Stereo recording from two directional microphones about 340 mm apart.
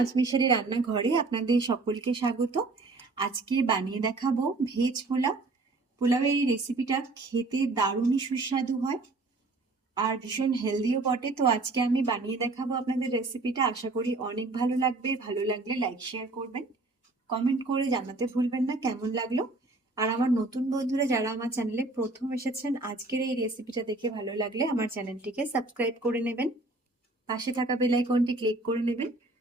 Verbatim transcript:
আজমিশারি রান্নাঘরে আপনাদের সকলকে স্বাগত। আজকে বানিয়ে দেখাবো ভেজ পোলাও। পোলাওয়ের এই রেসিপিটা খেতে দারুণই সুস্বাদু হয় আর ভীষণ হেলদিও বটে। তো আজকে আমি বানিয়ে দেখাবো আপনাদের রেসিপিটা। আশা করি অনেক ভালো লাগবে। ভালো লাগলে লাইক শেয়ার করবেন, কমেন্ট করে জানাতে ভুলবেন না কেমন লাগলো। আর আমার নতুন বন্ধুরা যারা আমার চ্যানেলে প্রথম এসেছেন, আজকের এই রেসিপিটা দেখে ভালো লাগলে আমার চ্যানেলটিকে সাবস্ক্রাইব করে নেবেন, পাশে থাকা বেল আইকনটি ক্লিক করে নেবেন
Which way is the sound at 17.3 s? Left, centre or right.
Centre.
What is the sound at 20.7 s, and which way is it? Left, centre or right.
A woman's voice, centre.